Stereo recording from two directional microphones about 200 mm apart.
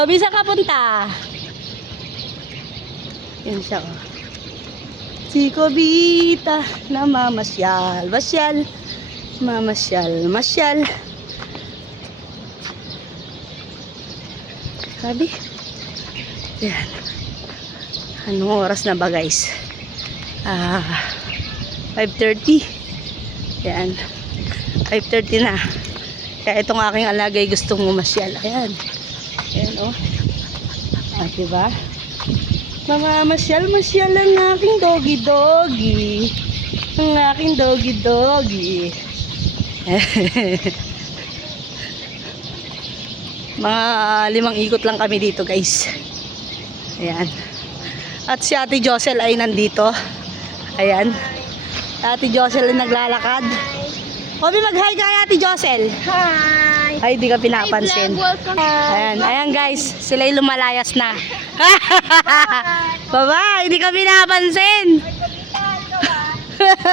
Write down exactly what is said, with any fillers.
Bisa ka punta? Yan siya. Si Kobita na mamasyal, masyal, mamasyal, masyal. Sabi? Yan. Anong oras na ba guys? Ah, five thirty. Yan. five thirty na. Kaya itong aking alagay gustong mamasyal. Ayan. Ayan o. Oh. Ah, diba? Mamamasyal, masyal ang aking doggy-doggy. Ang aking doggy-doggy. Mga limang ikot lang kami dito guys. Ayan. At si Ate Josel ay nandito. Ayan. Ate Josel ay naglalakad. Obi, mag-hi ka Ate Josel. Hi. Ay, di ka pinapansin. Ayan, ayan guys, sila yung lumalayas na. Bye-bye, di ka pinapansin.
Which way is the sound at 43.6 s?
Centre (ahead or behind).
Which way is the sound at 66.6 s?
15° right (ahead or behind).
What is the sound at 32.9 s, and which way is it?
Speech, 40° right (ahead or behind).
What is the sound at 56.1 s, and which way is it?
Speech, 25° left (ahead or behind).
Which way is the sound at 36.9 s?
35° right (ahead or behind).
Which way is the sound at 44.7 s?
5° right (ahead or behind).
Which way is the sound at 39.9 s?
5° right (ahead or behind).